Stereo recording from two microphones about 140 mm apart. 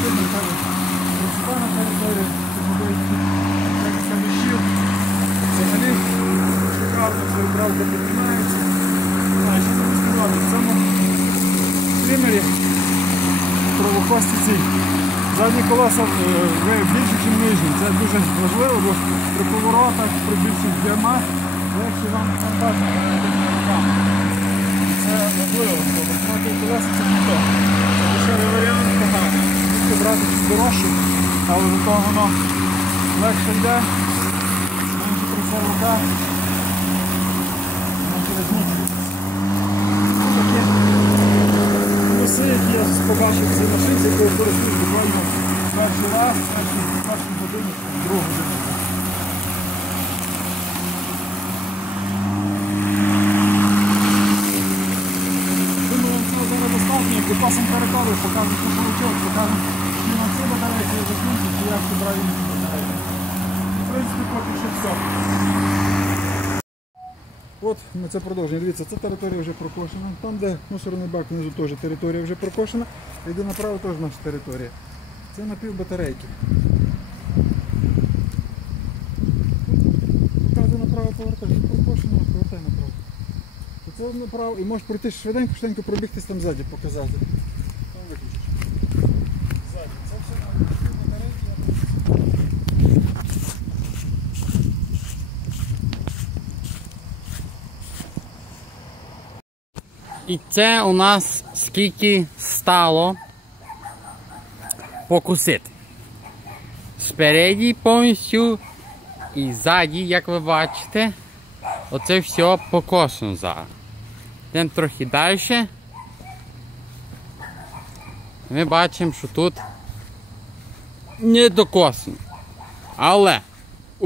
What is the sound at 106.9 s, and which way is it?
Speech, 10° right (ahead or behind).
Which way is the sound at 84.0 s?
70° left (ahead or behind).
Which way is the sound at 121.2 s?
5° right (ahead or behind).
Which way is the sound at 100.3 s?
10° right (ahead or behind).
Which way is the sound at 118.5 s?
5° right (ahead or behind).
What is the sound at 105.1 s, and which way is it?
Speech, 15° right (ahead or behind).